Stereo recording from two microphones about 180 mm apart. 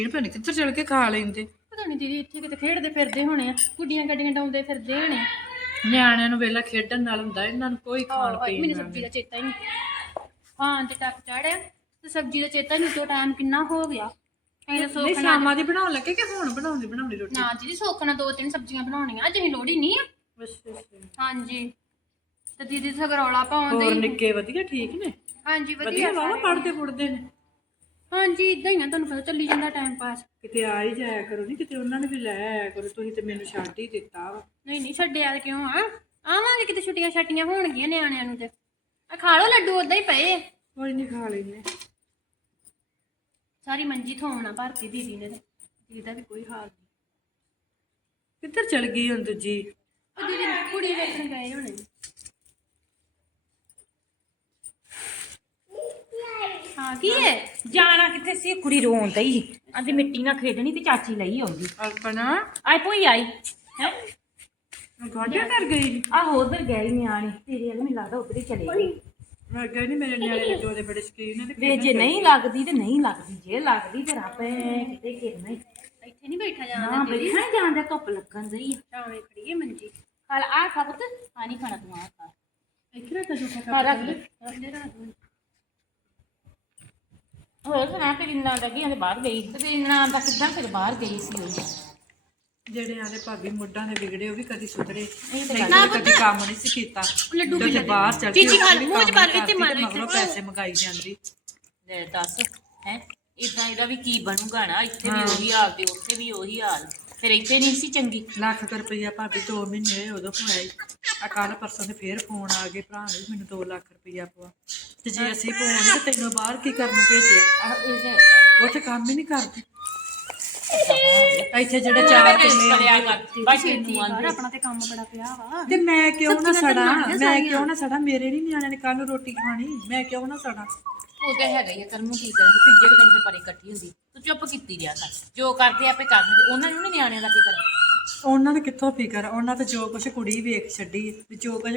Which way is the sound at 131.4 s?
30° right (ahead or behind).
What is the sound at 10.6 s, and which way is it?
Speech, 20° right (ahead or behind).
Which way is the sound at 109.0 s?
Centre (ahead or behind).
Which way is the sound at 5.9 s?
Centre (ahead or behind).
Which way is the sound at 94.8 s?
15° right (ahead or behind).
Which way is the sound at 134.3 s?
25° right (ahead or behind).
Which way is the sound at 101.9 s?
20° right (ahead or behind).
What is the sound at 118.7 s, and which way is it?
A woman's voice, 5° right (ahead or behind).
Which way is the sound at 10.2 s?
Centre (ahead or behind).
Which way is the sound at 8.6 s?
25° right (ahead or behind).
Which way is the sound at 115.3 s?
5° right (ahead or behind).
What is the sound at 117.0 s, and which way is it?
Speech, 25° right (ahead or behind).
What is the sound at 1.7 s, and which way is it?
Speech, 20° right (ahead or behind).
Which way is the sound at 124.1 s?
15° right (ahead or behind).